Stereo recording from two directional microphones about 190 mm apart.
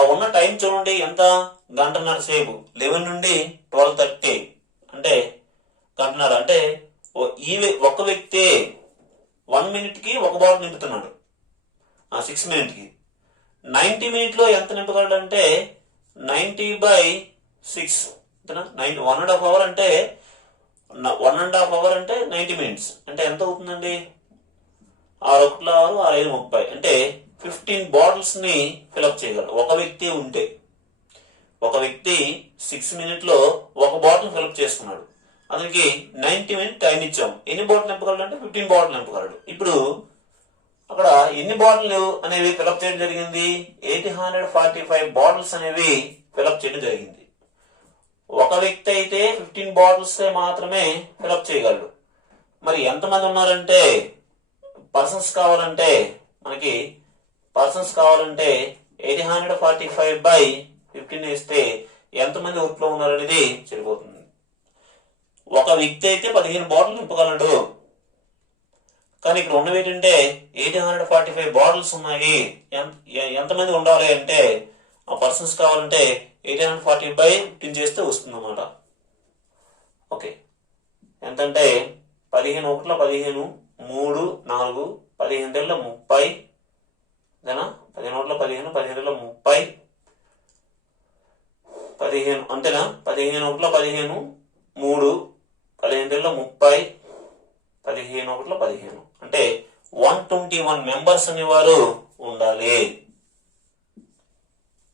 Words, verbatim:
ఉన్న టైం చూడండి ఎంత, గంటన్నర సేపు, లెవెన్ నుండి ట్వెల్వ్ థర్టీ అంటే గంటన్నర. అంటే ఈ ఒక వ్యక్తి వన్ మినిట్ కి ఒక బాటిల్ నింపుతున్నాడు, సిక్స్ మినిట్ కి. నైన్టీ మినిట్ లో ఎంత నింపగలడు అంటే ninety by six, ninety one and half hour అంటే వన్ అండ్ హాఫ్ అవర్ అంటే నైన్టీ మినిట్స్ అంటే ఎంత అవుతుందండి, ఆరు ఒకట్ల ఆరు ఆరు ఐదు ముప్పై అంటే ఫిఫ్టీన్ బాటిల్స్ ని ఫిల్అప్ చేయగలరు ఒక వ్యక్తి ఉంటే. ఒక వ్యక్తి సిక్స్ మినిట్ లో ఒక బాటిల్ ఫిల్అప్ చేసుకున్నాడు, అతనికి నైన్టీ మినిట్ టైం ఇచ్చాం. ఎన్ని బాటిల్ నింపగలడు అంటే ఫిఫ్టీన్ బాటిల్ నింపగలడు. ఇప్పుడు అక్కడ ఎన్ని బాటిల్ అనేవి ఫిల్అప్ చేయడం జరిగింది, eight hundred forty five bottles అనేవి ఫిల్అప్ చేయడం జరిగింది. ఒక వ్యక్తి అయితే ఫిఫ్టీన్ బాటిల్స్ మాత్రమే ఫిల్అప్ చేయగలడు. మరి ఎంతమంది ఉన్నారంటే పర్సన్స్ కావాలంటే మనకి పర్సన్స్ కావాలంటే eight hundred forty five by fifteen వేస్తే ఎంతమంది వర్క్ లో ఉన్నారనేది సరిపోతుంది. ఒక వ్యక్తి అయితే పదిహేను బాటిల్ నింపగలడు, కానీ ఇక్కడ ఉన్నవి ఏంటంటే eight hundred forty five bottles ఉన్నాయి. ఎంతమంది ఉండాలి అంటే ఆ పర్సన్స్ కావాలంటే eight hundred forty by fifteen చేస్తే వస్తుంది అన్నమాట. ఓకే, ఎంతంటే పదిహేను ఒకట్ల పదిహేను, మూడు నాలుగు, పదిహేను రెండుల ముప్పై, పదిహేను ఒకట్ల పదిహేను, పదిహేను రెండుల ముప్పై, పదిహేను అంతేనా, పదిహేను ఒకట్ల పదిహేను, మూడు, పదిహేను రెండుల ముప్పై, పదిహేను ఒకట్ల పదిహేను అంటే వన్ ట్వంటీ వన్ మెంబర్స్ అనేవారు ఉండాలి.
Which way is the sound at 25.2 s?
30° right (ahead or behind).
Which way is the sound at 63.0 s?
25° right (ahead or behind).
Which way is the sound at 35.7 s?
30° right (ahead or behind).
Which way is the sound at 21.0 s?
30° right (ahead or behind).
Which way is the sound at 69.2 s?
35° right (ahead or behind).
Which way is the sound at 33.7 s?
30° right (ahead or behind).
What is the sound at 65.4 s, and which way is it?
Speech, 30° right (ahead or behind).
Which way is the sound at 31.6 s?
30° right (ahead or behind).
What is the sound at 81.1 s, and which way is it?
A man's voice, 20° right (ahead or behind).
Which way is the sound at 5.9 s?
30° right (ahead or behind).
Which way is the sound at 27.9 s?
30° right (ahead or behind).